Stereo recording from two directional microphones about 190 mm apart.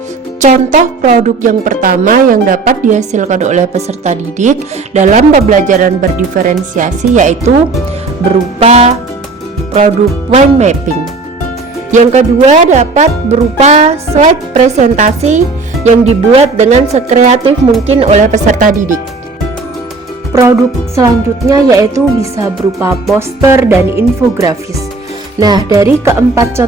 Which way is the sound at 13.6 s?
35° right (ahead or behind).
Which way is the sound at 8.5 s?
35° right (ahead or behind).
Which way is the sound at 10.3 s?
40° right (ahead or behind).